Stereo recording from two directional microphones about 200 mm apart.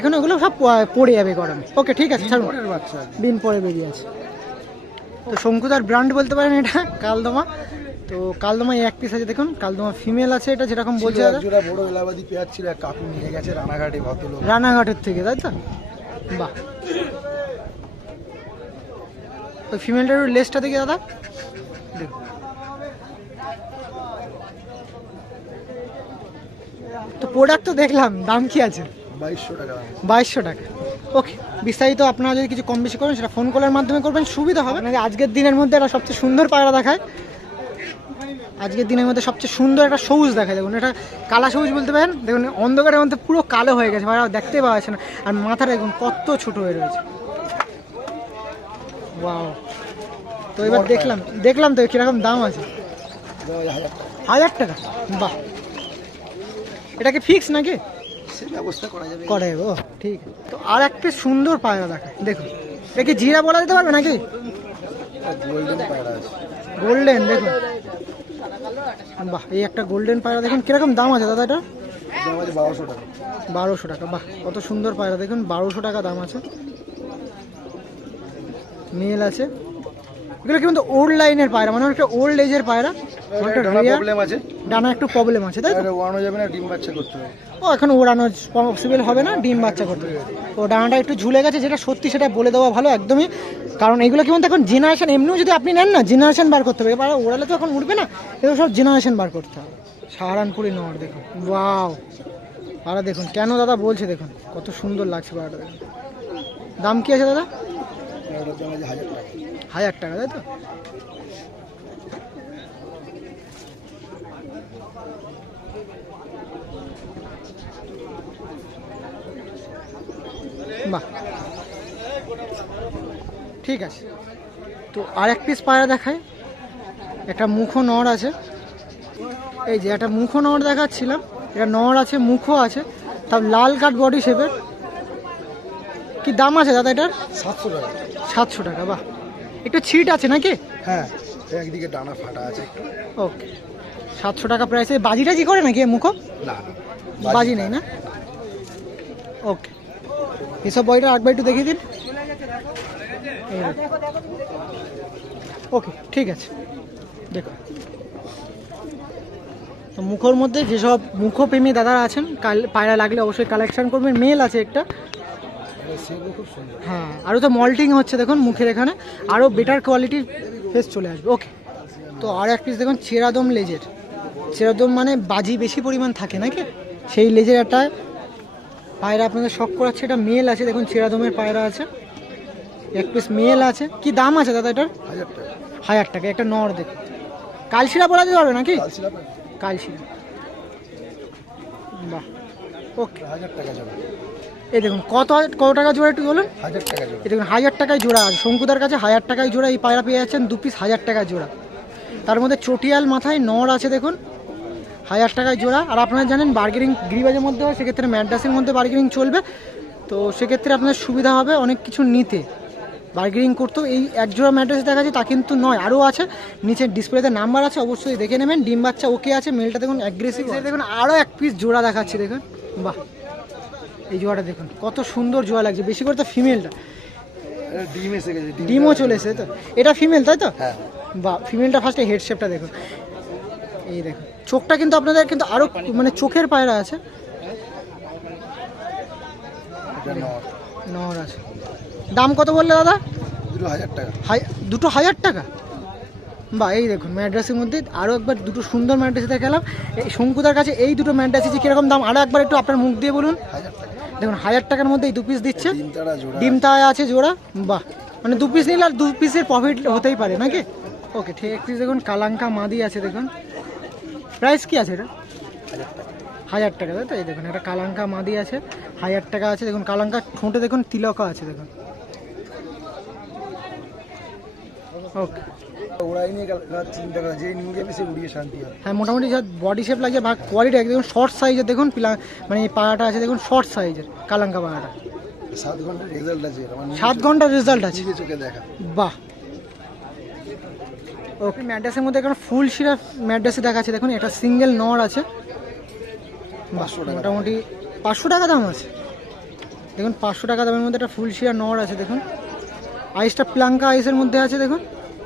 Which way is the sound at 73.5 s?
5° left (ahead or behind).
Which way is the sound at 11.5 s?
25° left (ahead or behind).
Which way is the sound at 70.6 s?
10° left (ahead or behind).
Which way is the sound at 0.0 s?
Centre (ahead or behind).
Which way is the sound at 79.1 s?
10° left (ahead or behind).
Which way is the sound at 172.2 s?
Centre (ahead or behind).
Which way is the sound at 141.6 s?
Centre (ahead or behind).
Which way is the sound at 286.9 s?
5° left (ahead or behind).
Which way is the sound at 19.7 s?
5° left (ahead or behind).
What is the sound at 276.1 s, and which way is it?
Speech, 10° left (ahead or behind).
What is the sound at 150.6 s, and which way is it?
Speech, 20° left (ahead or behind).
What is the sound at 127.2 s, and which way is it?
Speech, 5° left (ahead or behind).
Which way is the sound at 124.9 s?
5° left (ahead or behind).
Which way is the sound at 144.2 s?
5° left (ahead or behind).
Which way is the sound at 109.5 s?
Centre (ahead or behind).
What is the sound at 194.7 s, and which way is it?
Speech, centre (ahead or behind).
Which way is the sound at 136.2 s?
5° left (ahead or behind).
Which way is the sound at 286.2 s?
20° left (ahead or behind).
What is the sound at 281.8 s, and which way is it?
Speech, 5° left (ahead or behind).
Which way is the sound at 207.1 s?
15° right (ahead or behind).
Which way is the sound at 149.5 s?
Centre (ahead or behind).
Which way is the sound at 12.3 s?
10° left (ahead or behind).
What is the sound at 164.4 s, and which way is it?
A woman's voice, 10° right (ahead or behind).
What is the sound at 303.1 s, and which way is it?
Speech, 10° left (ahead or behind).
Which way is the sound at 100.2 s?
Centre (ahead or behind).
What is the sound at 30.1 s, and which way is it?
Speech, centre (ahead or behind).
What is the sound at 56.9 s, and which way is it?
A man's voice, centre (ahead or behind).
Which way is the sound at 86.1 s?
5° right (ahead or behind).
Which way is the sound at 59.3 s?
10° left (ahead or behind).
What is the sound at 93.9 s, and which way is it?
Speech, centre (ahead or behind).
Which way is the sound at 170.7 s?
15° left (ahead or behind).